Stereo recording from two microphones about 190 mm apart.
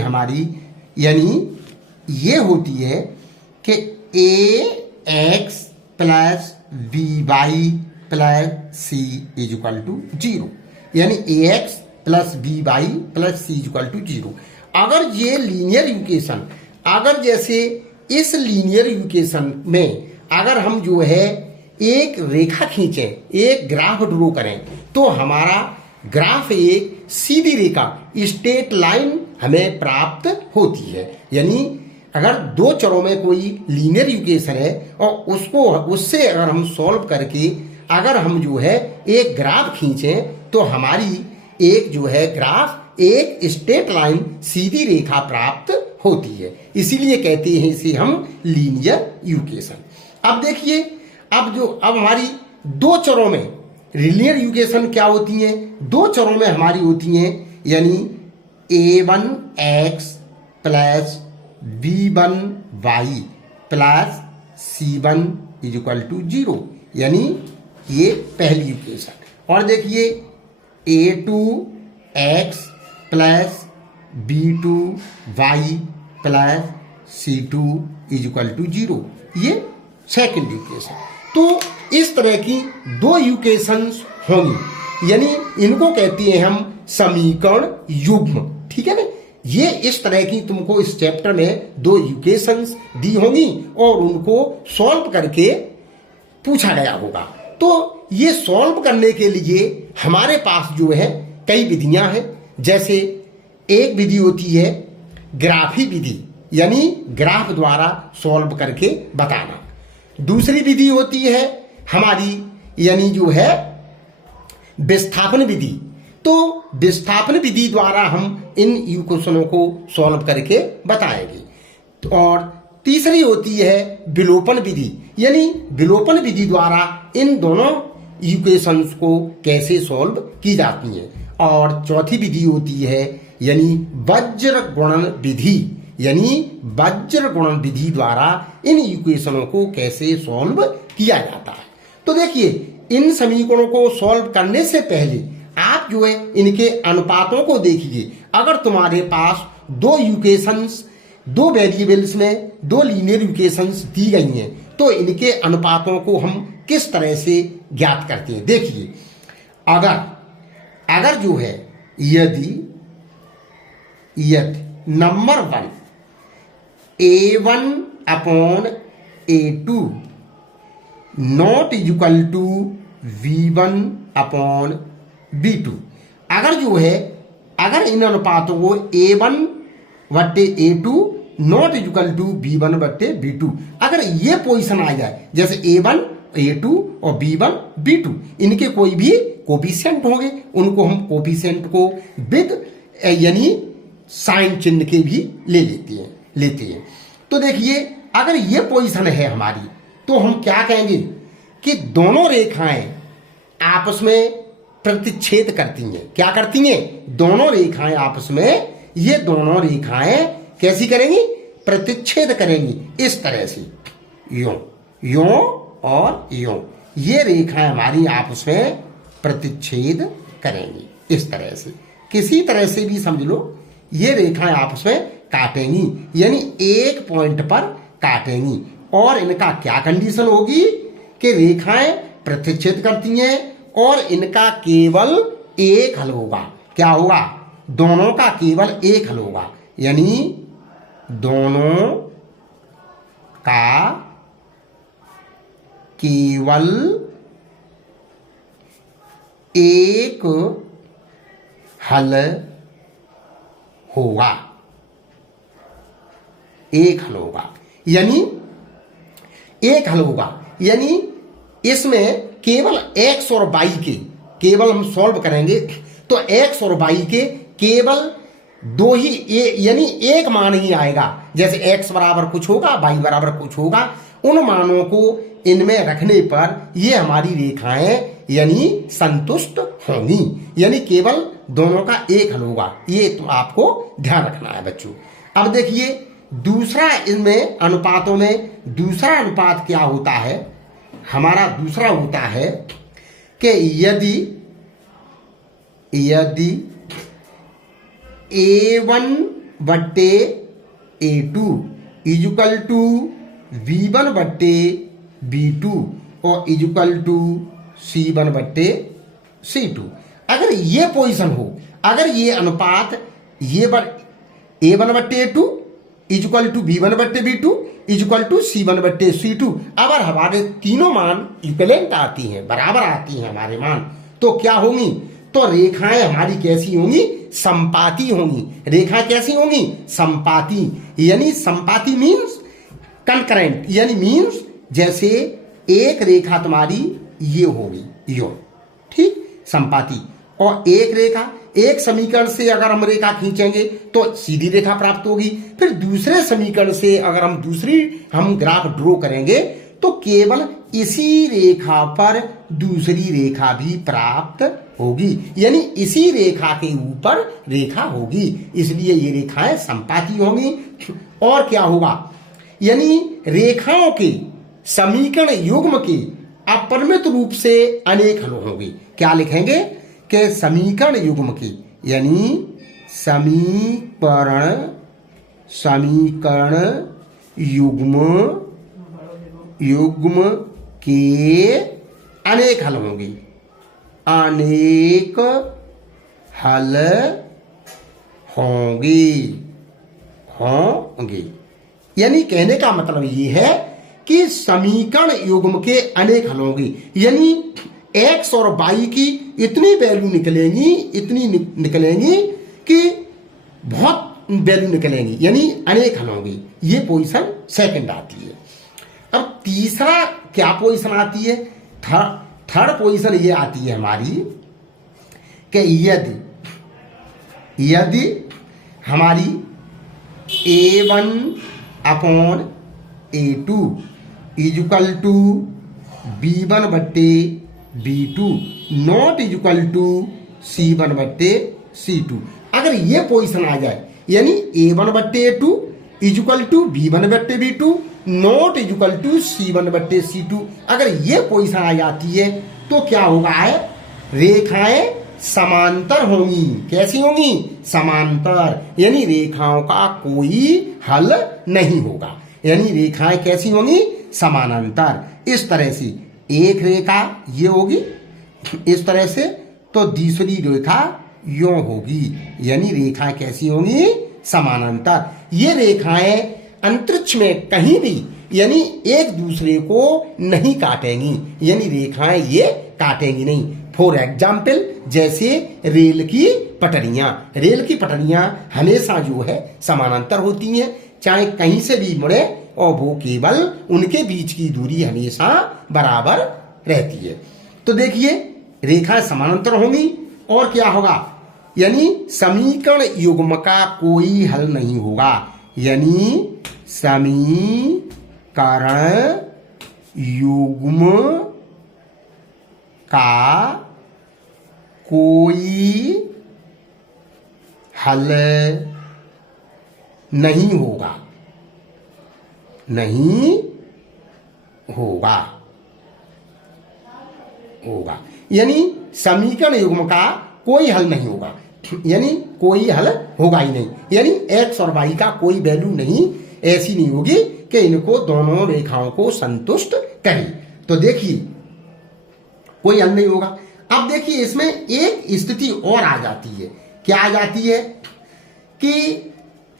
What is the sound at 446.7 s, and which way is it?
Speech, 45° right (ahead or behind).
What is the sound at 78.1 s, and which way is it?
Speech, 55° right (ahead or behind).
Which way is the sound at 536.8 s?
60° right (ahead or behind).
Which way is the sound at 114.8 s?
50° right (ahead or behind).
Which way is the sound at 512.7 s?
50° right (ahead or behind).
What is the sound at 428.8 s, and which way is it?
Speech, 55° right (ahead or behind).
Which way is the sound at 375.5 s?
55° right (ahead or behind).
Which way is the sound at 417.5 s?
55° right (ahead or behind).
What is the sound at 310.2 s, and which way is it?
Speech, 45° right (ahead or behind).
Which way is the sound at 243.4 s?
55° right (ahead or behind).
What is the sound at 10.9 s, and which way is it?
A woman's voice, 45° right (ahead or behind).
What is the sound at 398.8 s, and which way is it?
Speech, 50° right (ahead or behind).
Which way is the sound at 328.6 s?
45° right (ahead or behind).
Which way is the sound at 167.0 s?
55° right (ahead or behind).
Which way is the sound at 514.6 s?
50° right (ahead or behind).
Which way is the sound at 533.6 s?
55° right (ahead or behind).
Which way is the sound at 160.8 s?
55° right (ahead or behind).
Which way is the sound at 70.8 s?
55° right (ahead or behind).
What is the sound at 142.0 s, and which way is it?
Speech, 55° right (ahead or behind).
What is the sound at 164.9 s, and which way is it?
Speech, 55° right (ahead or behind).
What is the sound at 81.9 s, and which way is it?
Speech, 45° right (ahead or behind).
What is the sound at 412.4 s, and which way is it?
Speech, 55° right (ahead or behind).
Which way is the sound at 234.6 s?
35° right (ahead or behind).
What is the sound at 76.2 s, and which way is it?
Speech, 50° right (ahead or behind).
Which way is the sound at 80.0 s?
50° right (ahead or behind).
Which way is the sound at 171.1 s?
55° right (ahead or behind).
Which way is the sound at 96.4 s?
50° right (ahead or behind).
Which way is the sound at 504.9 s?
50° right (ahead or behind).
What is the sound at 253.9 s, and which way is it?
Speech, 55° right (ahead or behind).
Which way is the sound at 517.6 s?
50° right (ahead or behind).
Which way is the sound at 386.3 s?
55° right (ahead or behind).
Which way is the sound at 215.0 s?
55° right (ahead or behind).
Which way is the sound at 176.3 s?
50° right (ahead or behind).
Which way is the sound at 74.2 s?
55° right (ahead or behind).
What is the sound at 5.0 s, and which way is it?
Speech, 55° right (ahead or behind).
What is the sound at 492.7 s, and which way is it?
Speech, 50° right (ahead or behind).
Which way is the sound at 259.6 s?
50° right (ahead or behind).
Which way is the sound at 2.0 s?
55° right (ahead or behind).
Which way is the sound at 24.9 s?
50° right (ahead or behind).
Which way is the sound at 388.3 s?
55° right (ahead or behind).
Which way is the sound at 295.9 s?
55° right (ahead or behind).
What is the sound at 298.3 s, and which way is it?
Speech, 55° right (ahead or behind).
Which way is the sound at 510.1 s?
50° right (ahead or behind).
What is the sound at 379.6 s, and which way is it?
Speech, 55° right (ahead or behind).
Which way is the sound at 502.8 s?
50° right (ahead or behind).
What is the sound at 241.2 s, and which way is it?
Speech, 60° right (ahead or behind).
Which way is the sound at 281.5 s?
50° right (ahead or behind).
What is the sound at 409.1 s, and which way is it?
Speech, 50° right (ahead or behind).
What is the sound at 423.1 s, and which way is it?
Speech, 55° right (ahead or behind).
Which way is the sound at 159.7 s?
50° right (ahead or behind).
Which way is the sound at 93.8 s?
45° right (ahead or behind).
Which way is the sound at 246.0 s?
55° right (ahead or behind).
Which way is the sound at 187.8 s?
50° right (ahead or behind).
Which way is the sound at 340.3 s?
50° right (ahead or behind).